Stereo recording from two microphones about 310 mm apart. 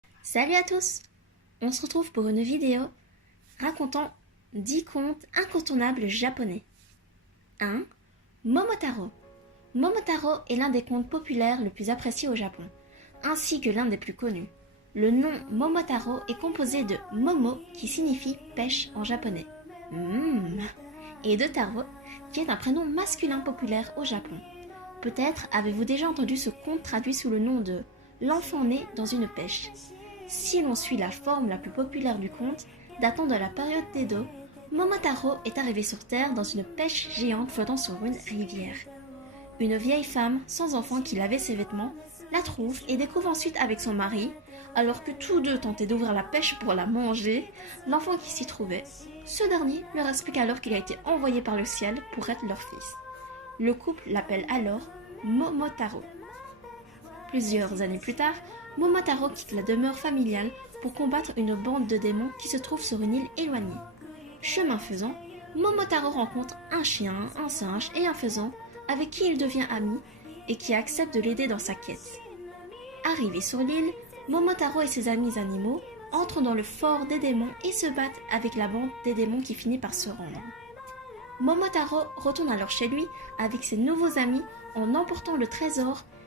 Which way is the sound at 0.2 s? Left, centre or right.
Right.